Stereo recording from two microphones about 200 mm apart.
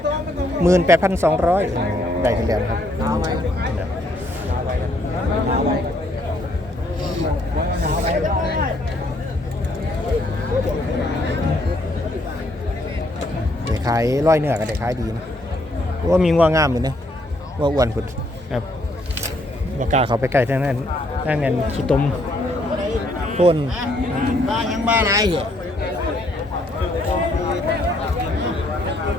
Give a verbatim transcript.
หมื่นแปดพันสองร้อยได้กันแล้วครับเด็กขายร้อยเนื้อกับเด็กขายดีนะว่ามีงัวงามอยู่นะว่าอ้วนผุดครับว่ากล้าเขาไปใกล้ทั้งนั้นทั้งนั้นขี้ต้มโค่นบ้ายังบ้าอะไรเหรอ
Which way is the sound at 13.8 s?
15° right (ahead or behind).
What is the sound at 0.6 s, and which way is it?
Speech, 15° right (ahead or behind).